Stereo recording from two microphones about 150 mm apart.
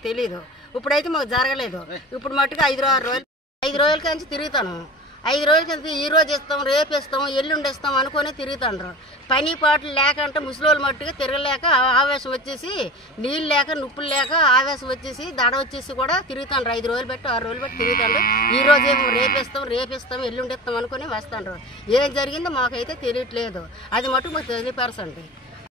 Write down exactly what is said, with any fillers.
తెలీదు. ఇప్పుడైతే మాకు జరగలేదు. ఇప్పుడు మట్టుకు ఐదు ఆరు రోజులు ఐదు రోజుల నుంచి తిరుగుతాను. ఐదు రోజుల కింద ఈ రోజు ఇస్తాం, రేపు ఇస్తాం, ఎల్లుండి ఇస్తాం అనుకుని తిరుగుతాండ్రు. పని పాటలు లేకంటే ముసలోళ్ళు మట్టుగా తిరగలేక ఆవేశం వచ్చేసి, నీళ్ళు లేక నొప్పులు లేక ఆవేశం వచ్చేసి దడ వచ్చేసి కూడా తిరుగుతాండ్రు. ఐదు రోజులు పెట్టి ఆరు రోజులు పెట్టి తిరుగుతాండ్రు. ఈ రోజు ఏమో రేపు ఇస్తాం, రేపు ఇస్తాం, ఎల్లుండి ఇస్తాం అనుకుని వస్తాండ్రు. ఏం జరిగిందో మాకైతే తెలియట్లేదు. అది మటుకు మాకు తెలియపరచండి.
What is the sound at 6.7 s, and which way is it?
Speech, 30° left (ahead or behind).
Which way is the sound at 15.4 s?
35° left (ahead or behind).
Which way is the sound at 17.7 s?
70° left (ahead or behind).